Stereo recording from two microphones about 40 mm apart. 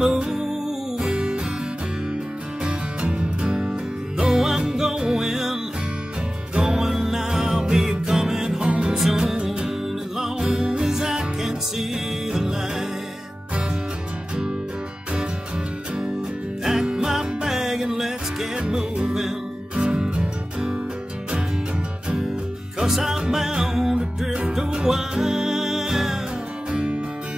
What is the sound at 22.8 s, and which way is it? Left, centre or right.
Music, centre.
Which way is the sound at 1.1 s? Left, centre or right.
Centre.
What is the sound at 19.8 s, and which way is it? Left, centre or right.
Music, right.